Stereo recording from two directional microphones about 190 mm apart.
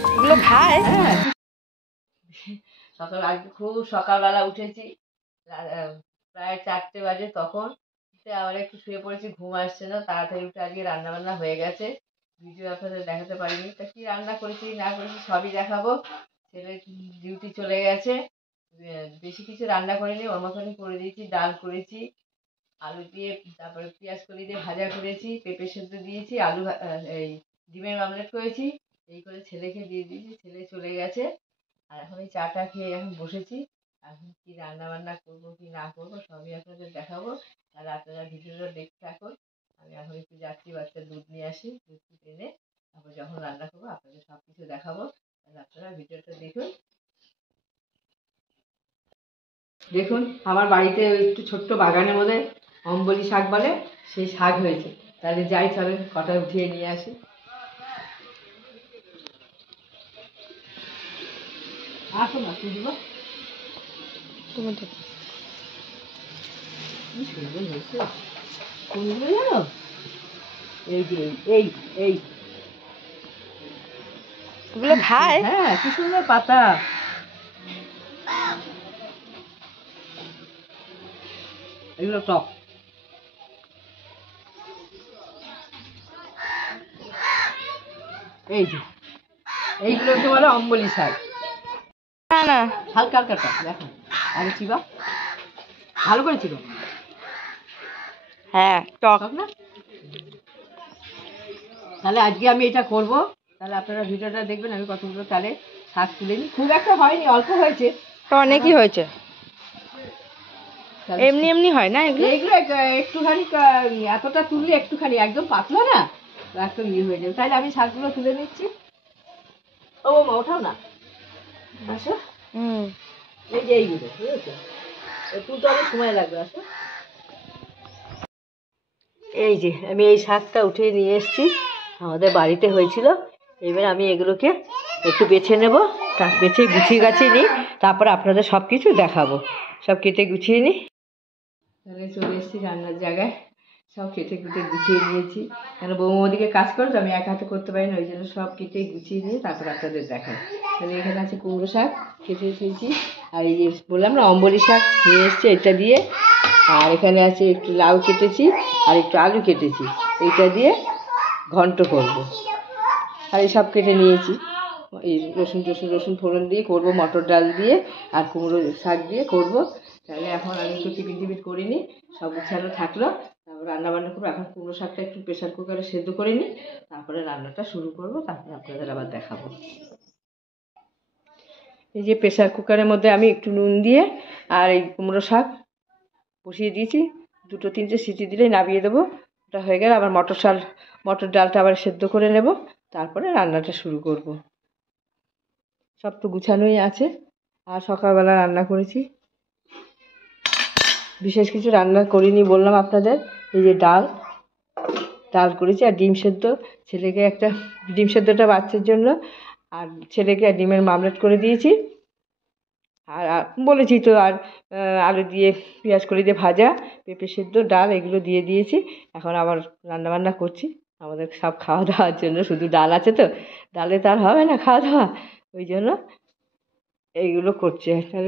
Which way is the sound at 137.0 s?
Centre (ahead or behind).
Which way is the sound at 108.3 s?
10° left (ahead or behind).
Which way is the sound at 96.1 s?
10° left (ahead or behind).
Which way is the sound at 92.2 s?
Centre (ahead or behind).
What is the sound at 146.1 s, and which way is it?
Speech, 5° left (ahead or behind).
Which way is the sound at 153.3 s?
20° right (ahead or behind).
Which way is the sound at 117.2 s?
15° left (ahead or behind).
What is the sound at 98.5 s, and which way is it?
A woman's voice, 5° left (ahead or behind).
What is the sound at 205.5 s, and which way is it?
Speech, centre (ahead or behind).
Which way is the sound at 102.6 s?
10° left (ahead or behind).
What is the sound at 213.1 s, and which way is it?
Speech, 5° right (ahead or behind).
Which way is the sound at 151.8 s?
35° right (ahead or behind).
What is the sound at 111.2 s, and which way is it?
A woman's voice, 5° left (ahead or behind).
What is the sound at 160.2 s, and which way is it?
A woman's voice, 10° right (ahead or behind).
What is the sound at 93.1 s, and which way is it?
Speech, 15° left (ahead or behind).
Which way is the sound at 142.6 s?
20° left (ahead or behind).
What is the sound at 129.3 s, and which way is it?
A woman's voice, centre (ahead or behind).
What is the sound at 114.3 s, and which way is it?
Speech, 20° left (ahead or behind).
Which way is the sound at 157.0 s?
25° right (ahead or behind).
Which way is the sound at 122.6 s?
5° right (ahead or behind).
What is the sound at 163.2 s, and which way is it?
A woman's voice, 15° right (ahead or behind).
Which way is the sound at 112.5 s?
20° left (ahead or behind).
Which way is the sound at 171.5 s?
25° left (ahead or behind).